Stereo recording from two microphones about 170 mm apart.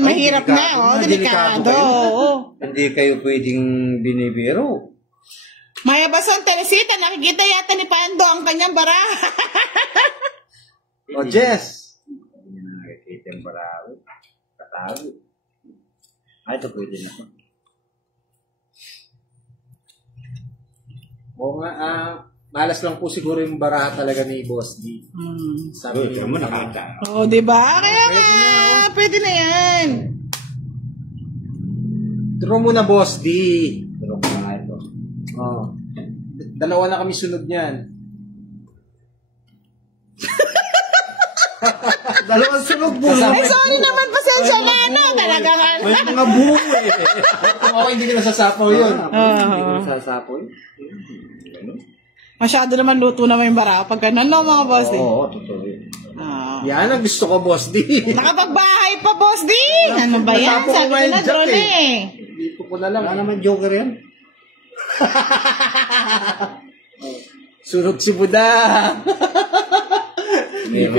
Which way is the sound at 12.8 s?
50° left (ahead or behind).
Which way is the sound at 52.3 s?
40° right (ahead or behind).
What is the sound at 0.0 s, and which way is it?
A woman's voice, 45° right (ahead or behind).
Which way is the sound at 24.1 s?
25° left (ahead or behind).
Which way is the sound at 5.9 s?
45° right (ahead or behind).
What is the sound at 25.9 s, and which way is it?
A man's voice, 50° left (ahead or behind).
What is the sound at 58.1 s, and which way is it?
Speech, 45° right (ahead or behind).